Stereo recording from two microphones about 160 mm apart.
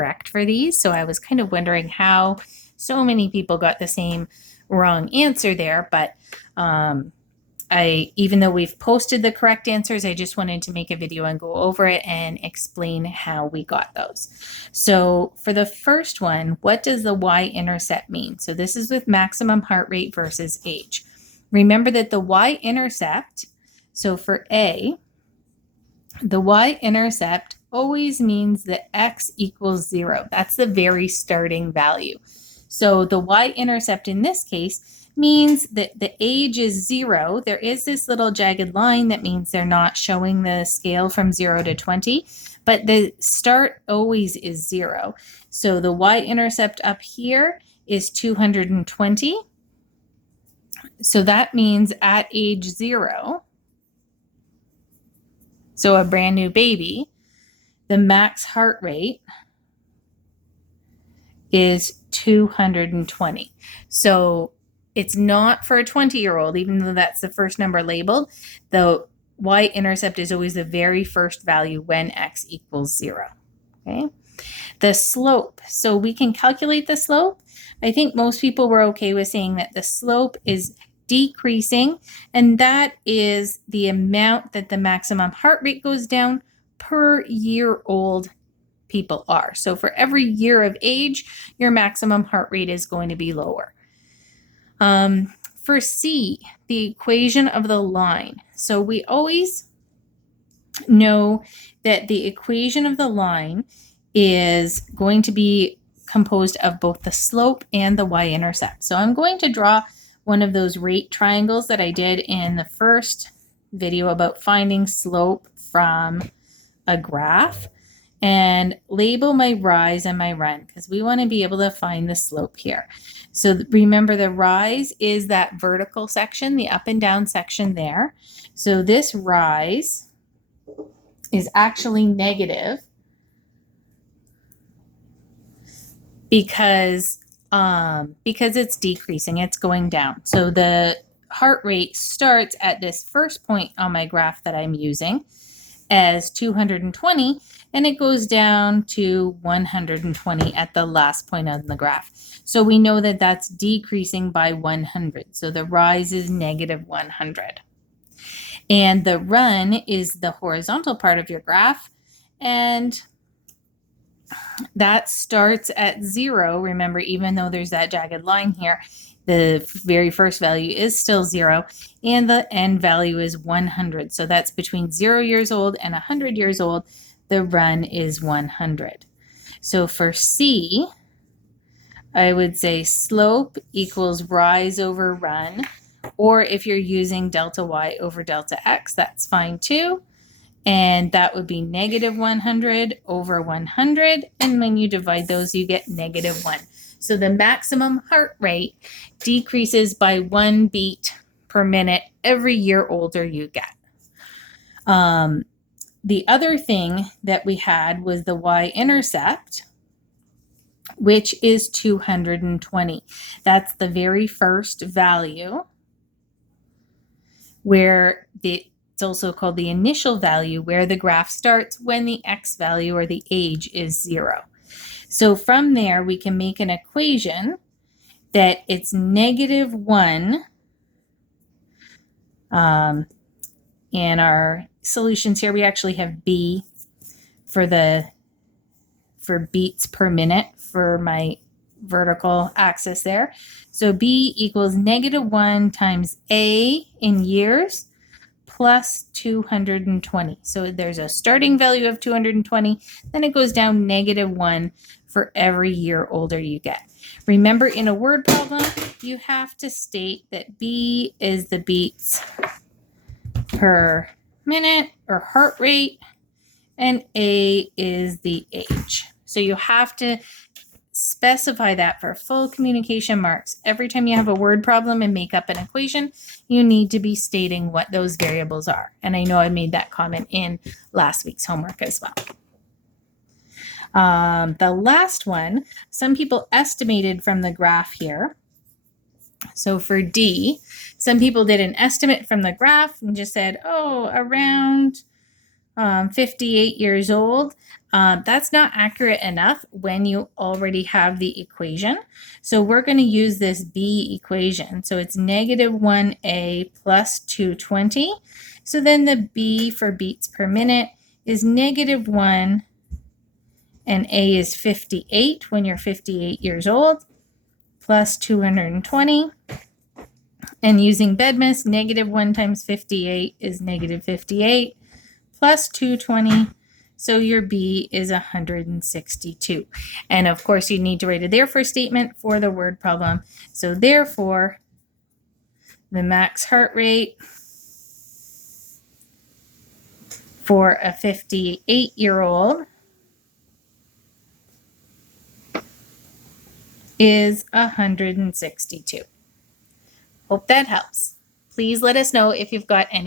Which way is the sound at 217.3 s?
40° left (ahead or behind).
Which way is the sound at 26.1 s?
35° left (ahead or behind).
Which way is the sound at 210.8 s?
35° left (ahead or behind).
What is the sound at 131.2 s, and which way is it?
Speech, 25° left (ahead or behind).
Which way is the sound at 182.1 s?
35° left (ahead or behind).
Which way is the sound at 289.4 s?
40° left (ahead or behind).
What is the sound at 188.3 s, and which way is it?
Speech, 40° left (ahead or behind).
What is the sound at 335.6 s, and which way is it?
Speech, 45° left (ahead or behind).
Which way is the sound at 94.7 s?
55° left (ahead or behind).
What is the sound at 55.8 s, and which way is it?
Speech, 35° left (ahead or behind).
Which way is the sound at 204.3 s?
40° left (ahead or behind).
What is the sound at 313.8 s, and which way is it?
Speech, 50° left (ahead or behind).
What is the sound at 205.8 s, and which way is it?
Speech, 40° left (ahead or behind).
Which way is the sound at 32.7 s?
30° left (ahead or behind).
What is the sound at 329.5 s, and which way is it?
Speech, 50° left (ahead or behind).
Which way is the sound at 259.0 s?
40° left (ahead or behind).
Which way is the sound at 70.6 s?
50° left (ahead or behind).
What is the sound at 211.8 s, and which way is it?
A woman's voice, 35° left (ahead or behind).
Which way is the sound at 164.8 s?
40° left (ahead or behind).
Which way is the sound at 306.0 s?
45° left (ahead or behind).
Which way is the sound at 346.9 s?
45° left (ahead or behind).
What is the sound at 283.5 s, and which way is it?
Speech, 40° left (ahead or behind).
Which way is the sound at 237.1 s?
40° left (ahead or behind).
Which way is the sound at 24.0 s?
35° left (ahead or behind).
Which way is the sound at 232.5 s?
40° left (ahead or behind).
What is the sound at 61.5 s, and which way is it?
A woman's voice, 35° left (ahead or behind).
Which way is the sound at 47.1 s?
40° left (ahead or behind).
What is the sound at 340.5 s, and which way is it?
Speech, 45° left (ahead or behind).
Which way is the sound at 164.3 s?
30° left (ahead or behind).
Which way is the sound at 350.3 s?
50° left (ahead or behind).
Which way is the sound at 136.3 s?
45° left (ahead or behind).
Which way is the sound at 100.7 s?
40° left (ahead or behind).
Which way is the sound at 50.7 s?
35° left (ahead or behind).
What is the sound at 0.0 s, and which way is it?
Speech, 65° left (ahead or behind).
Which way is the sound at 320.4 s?
50° left (ahead or behind).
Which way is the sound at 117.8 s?
35° left (ahead or behind).